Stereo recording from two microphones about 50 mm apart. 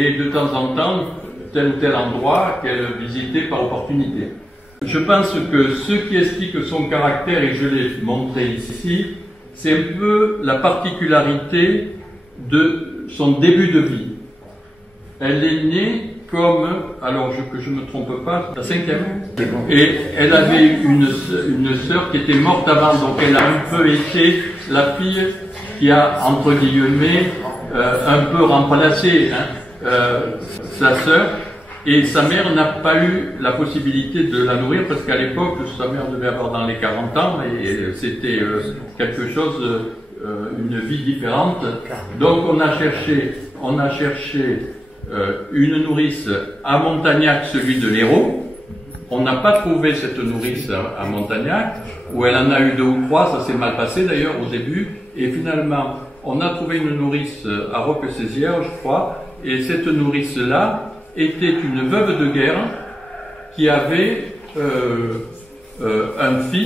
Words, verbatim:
Et de temps en temps, tel ou tel endroit qu'elle visitait par opportunité. Je pense que ce qui explique son caractère, et je l'ai montré ici, c'est un peu la particularité de son début de vie. Elle est née comme, alors je, que je ne me trompe pas, la cinquième, et elle avait une, une sœur qui était morte avant, donc elle a un peu été la fille qui a, entre guillemets, euh, un peu remplacé hein, euh, sa sœur. Et sa mère n'a pas eu la possibilité de la nourrir parce qu'à l'époque, sa mère devait avoir dans les quarante ans et c'était euh, quelque chose, euh, une vie différente. Donc on a cherché, on a cherché euh, une nourrice à Montagnac, celui de l'Hérault. On n'a pas trouvé cette nourrice à, à Montagnac, où elle en a eu deux ou trois, ça s'est mal passé d'ailleurs au début. Et finalement, on a trouvé une nourrice à Roquecézières, je crois, et cette nourrice-là était une veuve de guerre qui avait euh, euh, un fils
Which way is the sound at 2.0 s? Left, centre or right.
Centre.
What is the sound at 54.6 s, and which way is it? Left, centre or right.
A man's voice, centre.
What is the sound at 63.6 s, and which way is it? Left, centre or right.
A man's voice, left.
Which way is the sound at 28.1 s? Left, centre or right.
Left.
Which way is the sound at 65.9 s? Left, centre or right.
Left.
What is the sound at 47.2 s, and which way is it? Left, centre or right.
A man's voice, left.